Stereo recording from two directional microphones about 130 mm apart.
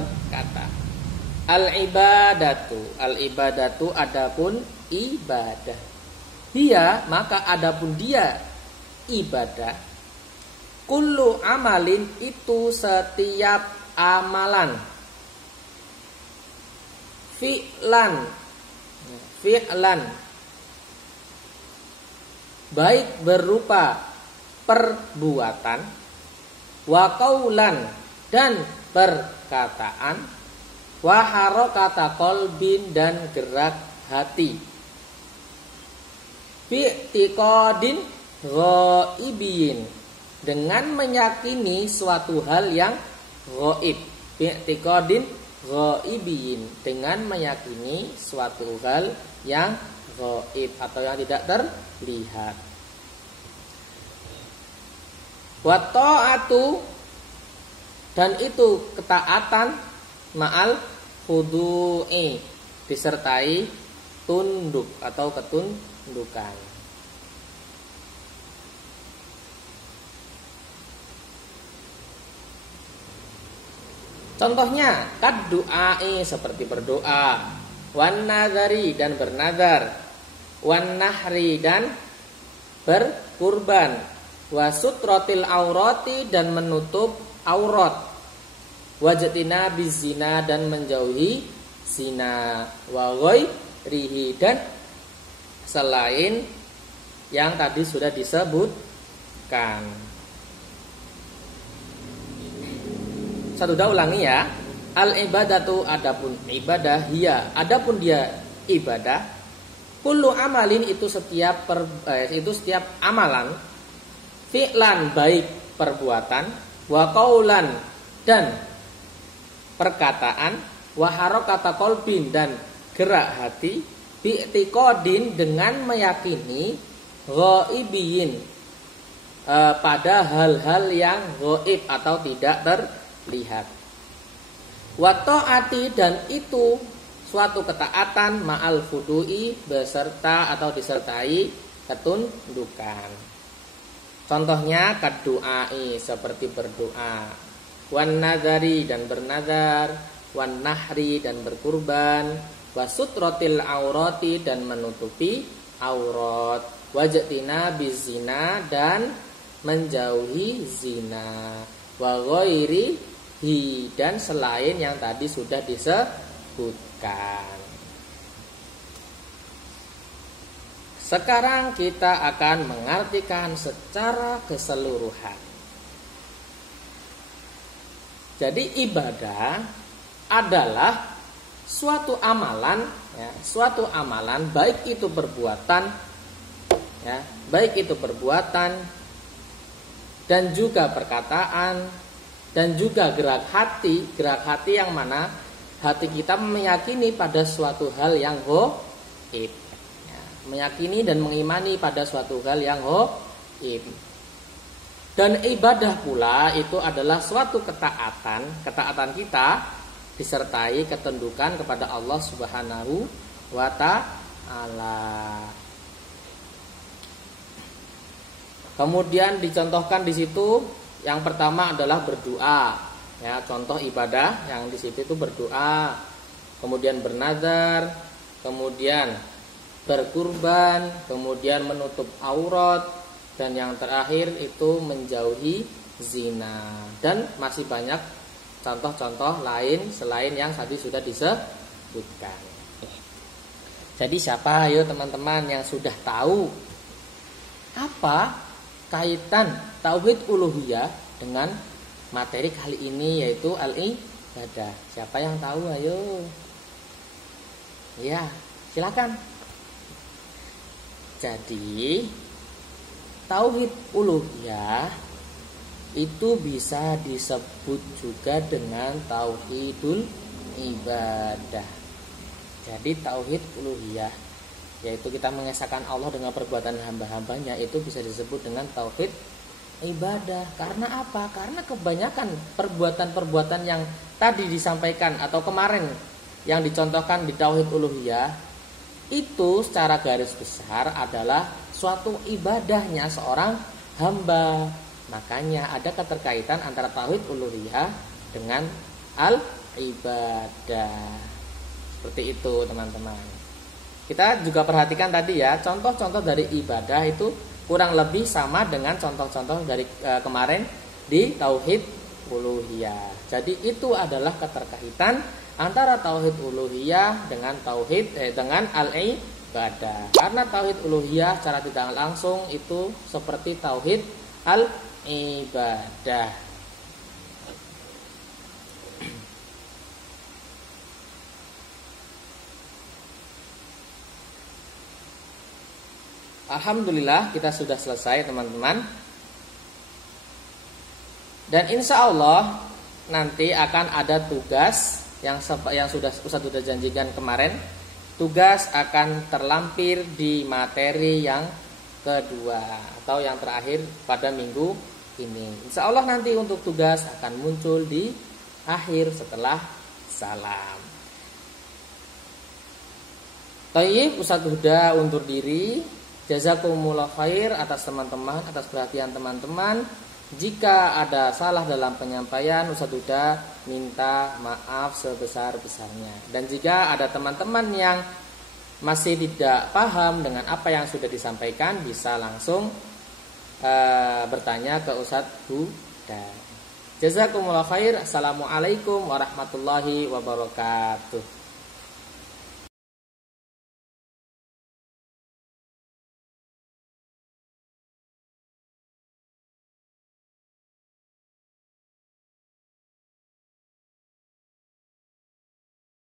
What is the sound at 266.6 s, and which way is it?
A woman's voice, 25° left (ahead or behind).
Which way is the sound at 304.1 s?
25° left (ahead or behind).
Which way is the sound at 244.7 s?
20° left (ahead or behind).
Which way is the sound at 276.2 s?
40° left (ahead or behind).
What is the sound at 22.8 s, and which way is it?
A woman's voice, 25° left (ahead or behind).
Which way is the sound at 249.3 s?
40° left (ahead or behind).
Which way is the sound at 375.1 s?
20° left (ahead or behind).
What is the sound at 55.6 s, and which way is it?
A woman's voice, 25° left (ahead or behind).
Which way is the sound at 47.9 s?
25° left (ahead or behind).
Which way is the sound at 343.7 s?
35° left (ahead or behind).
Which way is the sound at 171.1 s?
20° left (ahead or behind).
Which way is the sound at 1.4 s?
30° left (ahead or behind).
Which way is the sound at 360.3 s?
25° left (ahead or behind).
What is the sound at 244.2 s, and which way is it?
Speech, 35° left (ahead or behind).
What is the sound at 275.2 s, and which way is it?
Speech, 20° left (ahead or behind).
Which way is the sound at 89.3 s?
30° left (ahead or behind).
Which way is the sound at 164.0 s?
30° left (ahead or behind).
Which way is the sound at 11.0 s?
25° left (ahead or behind).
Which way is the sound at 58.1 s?
25° left (ahead or behind).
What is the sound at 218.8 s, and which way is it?
A man's voice, 25° left (ahead or behind).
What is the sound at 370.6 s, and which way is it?
Speech, 40° left (ahead or behind).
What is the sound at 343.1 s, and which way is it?
Speech, 20° left (ahead or behind).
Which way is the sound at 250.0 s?
25° left (ahead or behind).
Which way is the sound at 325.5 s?
35° left (ahead or behind).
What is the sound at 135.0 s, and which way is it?
Speech, 25° left (ahead or behind).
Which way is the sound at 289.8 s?
25° left (ahead or behind).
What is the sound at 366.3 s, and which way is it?
Speech, 35° left (ahead or behind).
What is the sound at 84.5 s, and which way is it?
A man's voice, 30° left (ahead or behind).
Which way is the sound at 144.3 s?
25° left (ahead or behind).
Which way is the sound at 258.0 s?
25° left (ahead or behind).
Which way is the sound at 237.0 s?
30° left (ahead or behind).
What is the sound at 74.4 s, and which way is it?
A woman's voice, 25° left (ahead or behind).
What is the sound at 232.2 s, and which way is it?
A man's voice, 25° left (ahead or behind).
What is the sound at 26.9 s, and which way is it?
A man's voice, 25° left (ahead or behind).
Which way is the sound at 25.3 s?
20° left (ahead or behind).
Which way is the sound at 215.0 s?
30° left (ahead or behind).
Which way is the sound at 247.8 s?
35° left (ahead or behind).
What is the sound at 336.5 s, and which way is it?
Speech, 25° left (ahead or behind).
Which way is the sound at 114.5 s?
25° left (ahead or behind).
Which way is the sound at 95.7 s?
25° left (ahead or behind).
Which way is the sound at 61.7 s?
25° left (ahead or behind).